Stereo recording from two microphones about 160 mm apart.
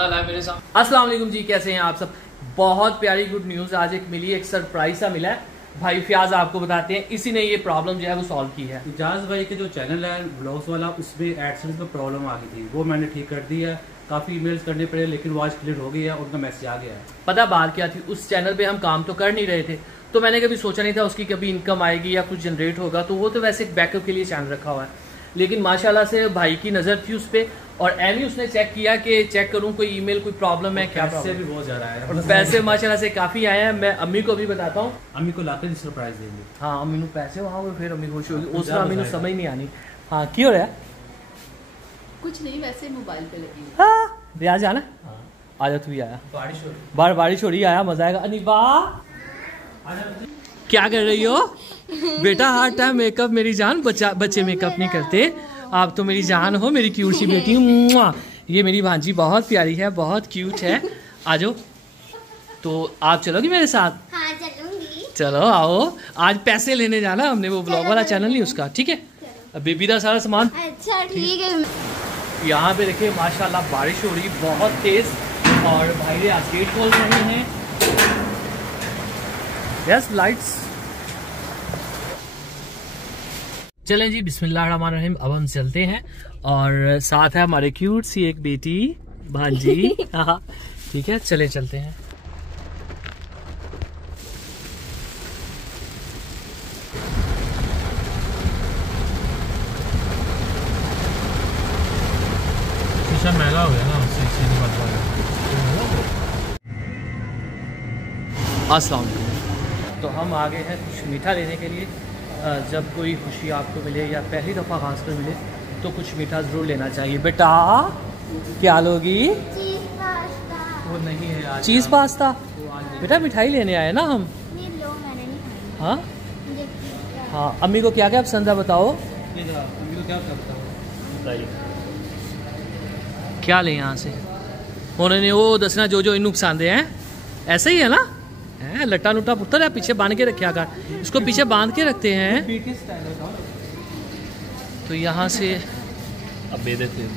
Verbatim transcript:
मेरे साथ। अस्सलाम वालेकुम जी, कैसे हैं आप सब। बहुत प्यारी गुड न्यूज़ आज एक मिली, एक सरप्राइज सा मिला है। भाई फयाज आपको बताते हैं, इसी ने ये प्रॉब्लम जो है वो सॉल्व की है। इजाज भाई के जो चैनल है ब्लॉग्स वाला, उसमें एडसेंस में प्रॉब्लम आ गई थी, वो मैंने ठीक कर दी है। काफ़ी ईमेल्स करने पड़े लेकिन वो आज क्लियर हो गई है, उनका मैसेज आ गया है। पता बात क्या थी, उस चैनल पे हम काम तो कर नहीं रहे थे, तो मैंने कभी सोचा नहीं था उसकी कभी इनकम आएगी या कुछ जनरेट होगा, तो वो तो वैसे एक बैकअप के लिए चैनल रखा हुआ है। लेकिन माशाल्लाह से भाई की नज़र थी उस पर, और एमी उसने चेक किया कि चेक करूं कोई ईमेल कोई प्रॉब्लम है क्या। पैसे भी बहुत ज़्यादा आया और पैसे माशाल्लाह से काफ़ी आए हैं। मैं अम्मी को भी बताता हूँ, अम्मी को लाकर सरप्राइज देंगे। हाँ अम्मी को पैसे वहाँ पर फिर अम्मी खुश होगी, उस अम्मी को समझ नहीं आनी। हाँ क्यों हो रहा है? कुछ नहीं, वैसे मोबाइल पे लगी। हाँ रियाज आना, आ जा तू भी आया। बारिश हो रही, बार बारिश हो रही, आया मजा आएगा। अनिबा क्या कर रही हो बेटा? हर टाइम मेकअप मेरी जान, बच्चा बच्चे मेकअप नहीं करते, आप तो मेरी जान हो, मेरी क्यूट सी बेटी। ये मेरी भांजी बहुत प्यारी है, बहुत क्यूट है। आ जाओ, तो आप चलोगी मेरे साथ? हाँ चलूंगी। चलो आओ, आज पैसे लेने जाना हमने, वो ब्लॉग वाला चैनल नहीं उसका, ठीक है? अब बेबी का सारा सामान। अच्छा ठीक है। यहाँ पे देखिए माशाल्लाह बारिश हो रही बहुत तेज, और भाई आज गेट खोल रहे हैं। Yes lights. चलें जी बिस्मिल्लाहिर्रहमानिर्रहीम, अब हम चलते हैं, और साथ है हमारे क्यूट सी एक बेटी भांजी। हाँ ठीक है, चले चलते हैं। शीशा महंगा हो गया ना, उससे नहीं बन पाएगा। अस्सलाम वालेकुम। तो हम आ गए हैं कुछ मीठा लेने के लिए। जब कोई खुशी आपको मिले या पहली दफ़ा खासकर मिले तो कुछ मीठा ज़रूर लेना चाहिए। बेटा क्या लोगी? चीज़ पास्ता। वो नहीं है आज चीज़ पास्ता। बेटा मिठाई लेने आए ना हम। नहीं लो, मैंने नहीं। हाँ हाँ, अम्मी को क्या क्या पसंद है बताओ? अम्मी को क्या पसंद है बताइए, क्या लें यहाँ से? उन्होंने वो दसना जो जो इन्हू पसंद है, ऐसे ही है ना? है लट्टा लुट्टा पुत्र है, पीछे बांध के रखे कर, इसको पीछे बांध के रखते हैं। तो यहाँ से अब दे देते हैं।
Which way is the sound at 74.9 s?
5° right (ahead or behind).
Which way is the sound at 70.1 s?
15° left (ahead or behind).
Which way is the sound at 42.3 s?
30° left (ahead or behind).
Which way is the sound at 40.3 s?
15° right (ahead or behind).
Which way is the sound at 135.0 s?
10° left (ahead or behind).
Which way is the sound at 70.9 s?
30° left (ahead or behind).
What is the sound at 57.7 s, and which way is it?
Speech, 70° left (ahead or behind).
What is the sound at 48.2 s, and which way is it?
Speech, 35° right (ahead or behind).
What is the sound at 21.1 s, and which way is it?
A man's voice, 10° left (ahead or behind).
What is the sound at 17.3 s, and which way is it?
A man's voice, 10° left (ahead or behind).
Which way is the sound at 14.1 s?
30° left (ahead or behind).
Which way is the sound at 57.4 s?
45° left (ahead or behind).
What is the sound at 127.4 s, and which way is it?
Speech, 15° right (ahead or behind).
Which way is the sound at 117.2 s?
25° right (ahead or behind).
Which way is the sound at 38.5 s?
10° left (ahead or behind).